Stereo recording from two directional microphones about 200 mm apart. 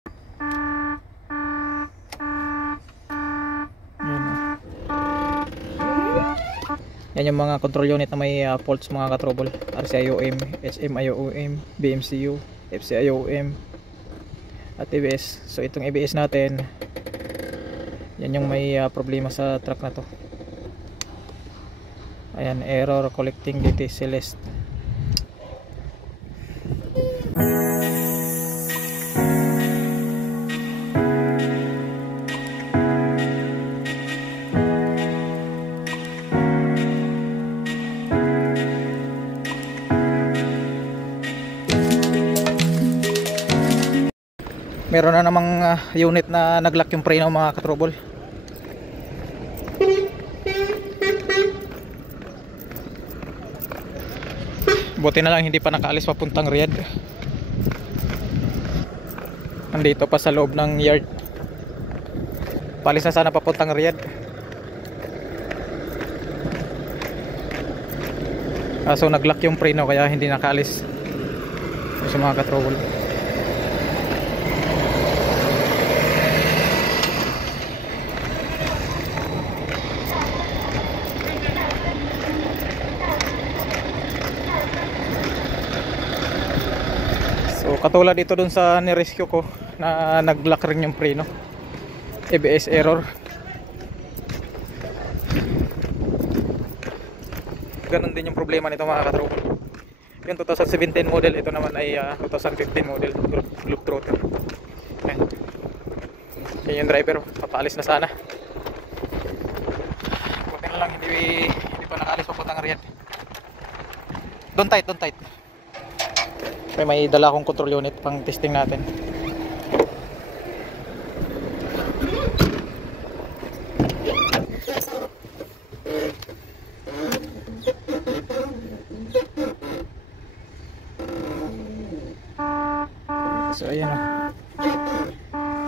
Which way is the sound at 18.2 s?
5° right (ahead or behind).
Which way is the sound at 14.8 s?
5° right (ahead or behind).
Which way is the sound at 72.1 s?
15° left (ahead or behind).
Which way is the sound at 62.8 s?
15° left (ahead or behind).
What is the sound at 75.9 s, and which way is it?
Vehicle, 50° left (ahead or behind).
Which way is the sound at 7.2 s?
5° right (ahead or behind).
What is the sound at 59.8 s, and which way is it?
Speech, 20° left (ahead or behind).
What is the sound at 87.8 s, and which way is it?
Speech, 15° left (ahead or behind).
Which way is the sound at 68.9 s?
20° left (ahead or behind).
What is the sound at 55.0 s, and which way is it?
Speech, 15° left (ahead or behind).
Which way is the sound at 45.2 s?
15° left (ahead or behind).